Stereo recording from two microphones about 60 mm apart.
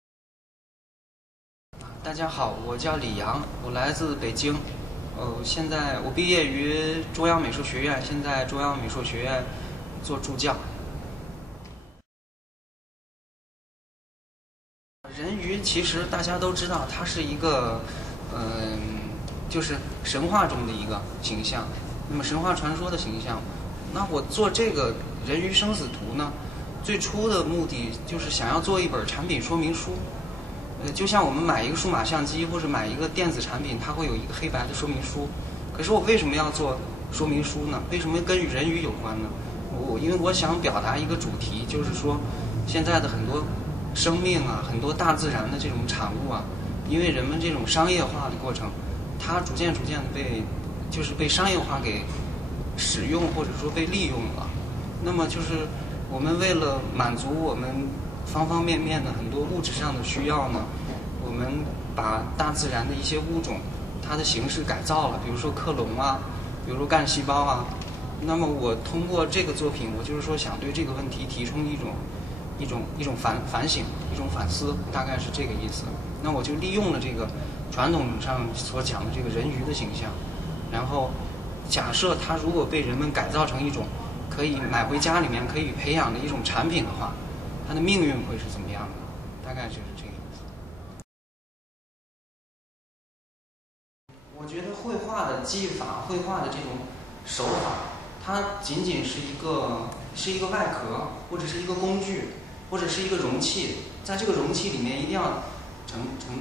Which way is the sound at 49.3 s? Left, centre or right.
Centre.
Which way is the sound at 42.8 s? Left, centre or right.
Centre.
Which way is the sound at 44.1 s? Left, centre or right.
Centre.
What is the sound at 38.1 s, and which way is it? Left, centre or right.
Speech, centre.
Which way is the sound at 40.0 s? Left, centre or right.
Centre.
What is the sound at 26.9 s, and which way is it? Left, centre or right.
Speech, centre.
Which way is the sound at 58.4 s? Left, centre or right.
Centre.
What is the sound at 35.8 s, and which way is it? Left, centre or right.
Speech, centre.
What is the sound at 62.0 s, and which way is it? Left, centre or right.
Speech, centre.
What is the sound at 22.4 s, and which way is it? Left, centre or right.
Speech, centre.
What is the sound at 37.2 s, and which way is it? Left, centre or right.
Speech, left.